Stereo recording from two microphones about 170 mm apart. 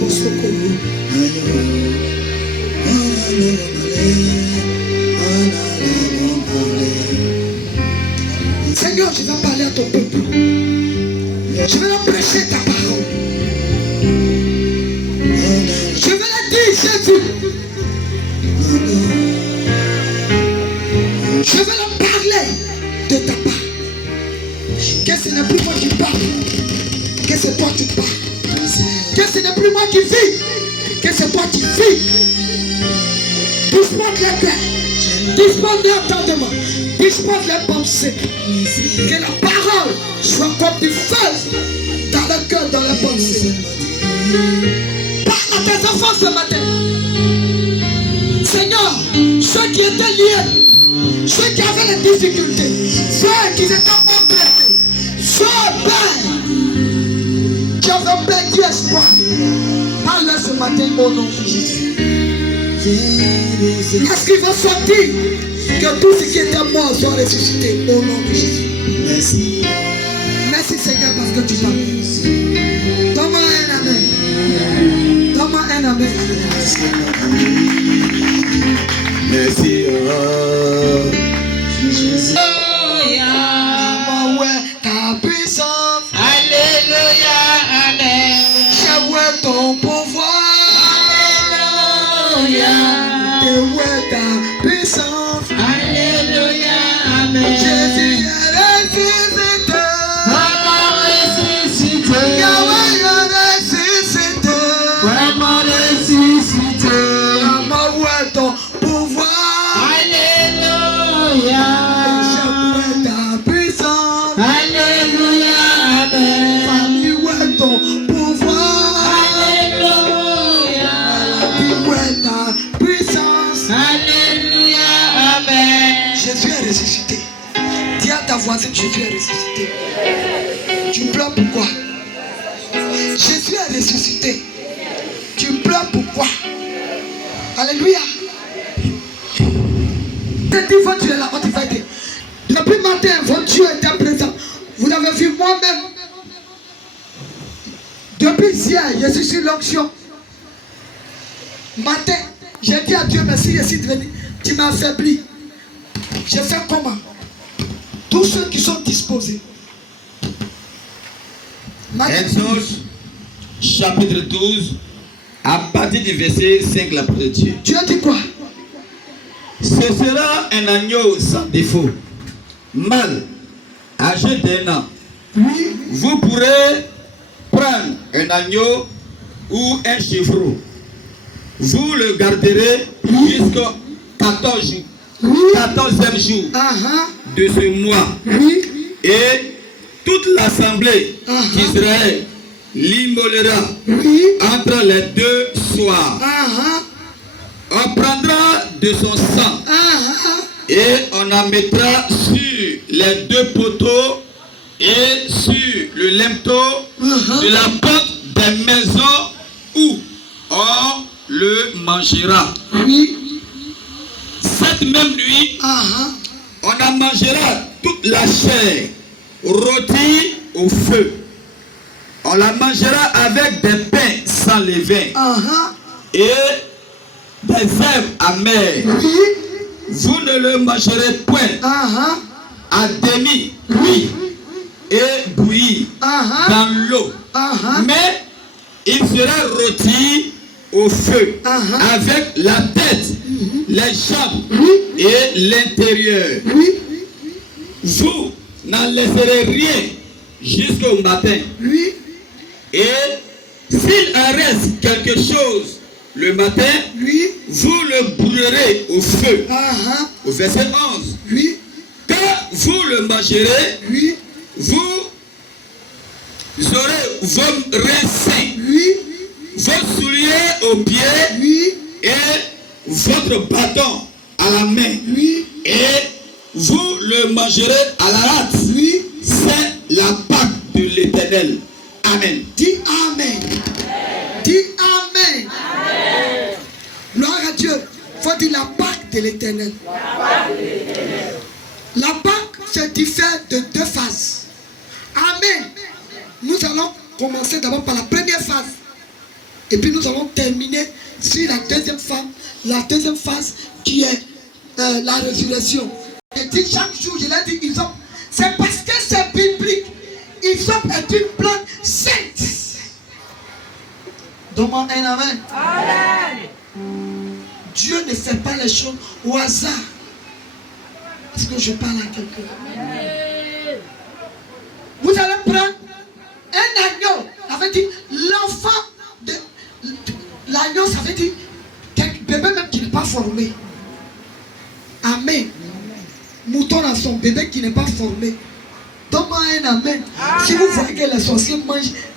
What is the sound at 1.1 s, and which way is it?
Music, 60° left (ahead or behind).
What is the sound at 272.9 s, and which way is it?
Music, 60° left (ahead or behind).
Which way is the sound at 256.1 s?
70° left (ahead or behind).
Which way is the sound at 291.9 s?
90° left.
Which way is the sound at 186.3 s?
90° left.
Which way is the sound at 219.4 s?
85° left.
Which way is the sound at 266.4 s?
85° left.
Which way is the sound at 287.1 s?
90° left.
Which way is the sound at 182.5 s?
50° left (ahead or behind).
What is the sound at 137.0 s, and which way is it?
Music, 60° left (ahead or behind).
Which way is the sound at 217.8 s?
55° left (ahead or behind).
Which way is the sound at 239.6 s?
70° left (ahead or behind).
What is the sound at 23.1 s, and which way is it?
Music, 75° left (ahead or behind).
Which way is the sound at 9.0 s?
80° left.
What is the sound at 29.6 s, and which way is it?
Speech, 50° left (ahead or behind).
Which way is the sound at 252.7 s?
80° left.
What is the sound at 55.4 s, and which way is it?
Music, 45° left (ahead or behind).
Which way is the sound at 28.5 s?
55° left (ahead or behind).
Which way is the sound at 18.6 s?
90° left.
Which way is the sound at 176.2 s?
45° left (ahead or behind).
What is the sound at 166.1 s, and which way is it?
A man's voice, 75° left (ahead or behind).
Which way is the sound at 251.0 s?
75° left (ahead or behind).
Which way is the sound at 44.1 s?
90° left.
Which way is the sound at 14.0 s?
60° left (ahead or behind).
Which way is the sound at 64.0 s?
90° left.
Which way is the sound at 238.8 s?
45° left (ahead or behind).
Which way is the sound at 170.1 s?
50° left (ahead or behind).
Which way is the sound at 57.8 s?
25° left (ahead or behind).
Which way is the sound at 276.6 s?
40° left (ahead or behind).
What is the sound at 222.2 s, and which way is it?
Music, 55° left (ahead or behind).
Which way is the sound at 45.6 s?
40° left (ahead or behind).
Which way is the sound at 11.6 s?
90° left.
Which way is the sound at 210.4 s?
30° left (ahead or behind).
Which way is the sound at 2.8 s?
70° left (ahead or behind).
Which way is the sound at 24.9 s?
55° left (ahead or behind).